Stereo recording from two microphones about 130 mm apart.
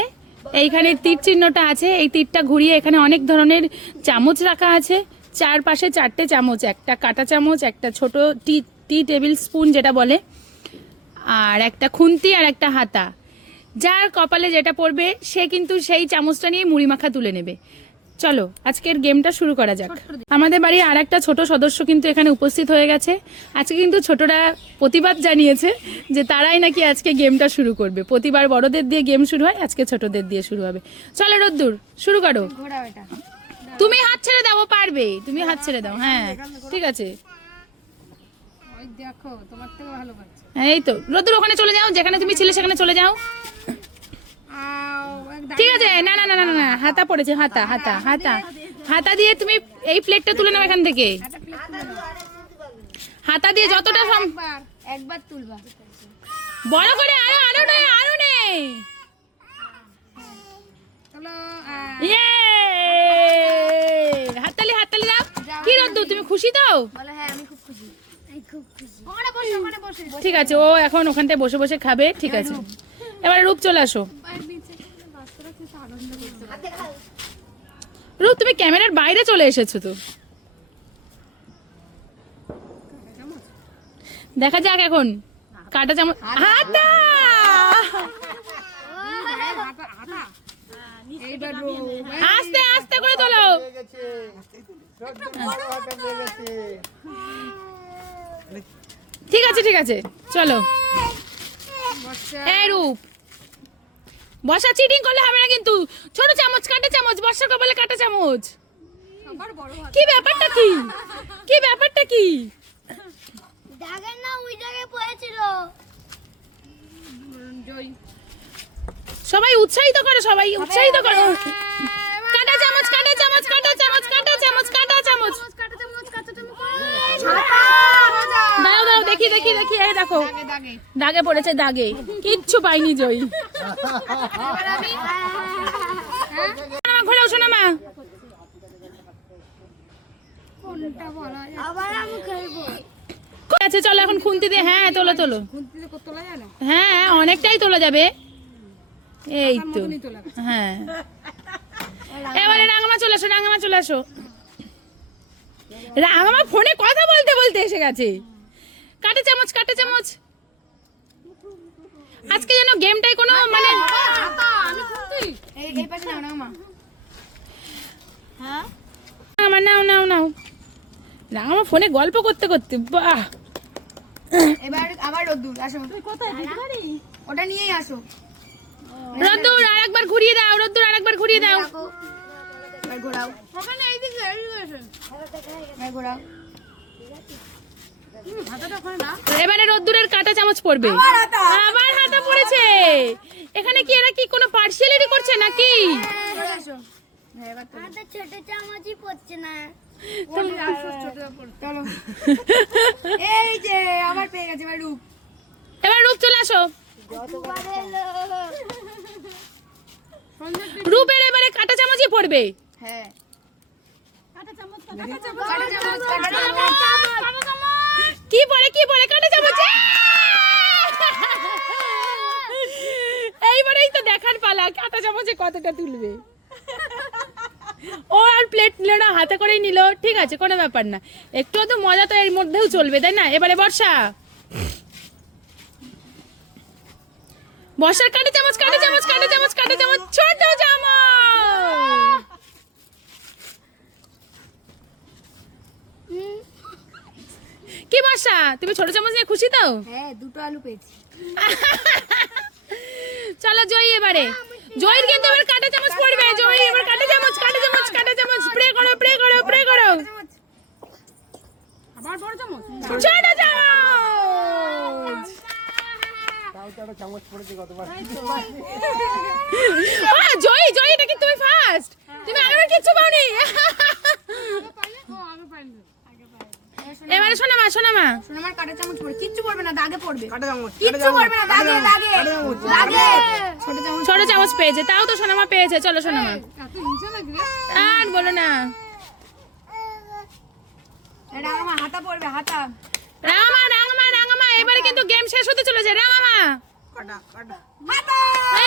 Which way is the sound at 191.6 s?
90° right.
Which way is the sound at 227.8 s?
50° right (ahead or behind).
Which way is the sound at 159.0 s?
80° right.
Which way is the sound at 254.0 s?
90° right.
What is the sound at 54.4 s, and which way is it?
A child's voice, 15° right (ahead or behind).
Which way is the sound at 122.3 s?
70° right (ahead or behind).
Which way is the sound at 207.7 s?
5° right (ahead or behind).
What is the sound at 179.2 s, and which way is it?
A woman's voice, 90° right.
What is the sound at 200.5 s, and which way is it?
Speech, 15° left (ahead or behind).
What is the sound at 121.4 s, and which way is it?
Baby cry, 15° right (ahead or behind).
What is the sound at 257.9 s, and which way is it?
Speech, 80° right.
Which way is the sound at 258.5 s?
80° right.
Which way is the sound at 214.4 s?
20° right (ahead or behind).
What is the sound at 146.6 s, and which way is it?
Speech, 60° right (ahead or behind).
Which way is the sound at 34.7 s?
75° right (ahead or behind).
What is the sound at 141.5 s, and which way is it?
A woman's voice, centre (ahead or behind).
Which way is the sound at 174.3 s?
40° right (ahead or behind).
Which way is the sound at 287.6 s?
90° right.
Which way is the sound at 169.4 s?
55° right (ahead or behind).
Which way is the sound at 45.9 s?
85° right.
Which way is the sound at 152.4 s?
90° right.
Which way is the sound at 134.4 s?
5° right (ahead or behind).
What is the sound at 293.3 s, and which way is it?
A woman's voice, 75° right (ahead or behind).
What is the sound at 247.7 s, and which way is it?
Speech, 70° right (ahead or behind).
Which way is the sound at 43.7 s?
55° right (ahead or behind).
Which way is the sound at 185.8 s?
15° right (ahead or behind).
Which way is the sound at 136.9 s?
75° right (ahead or behind).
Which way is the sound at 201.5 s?
20° right (ahead or behind).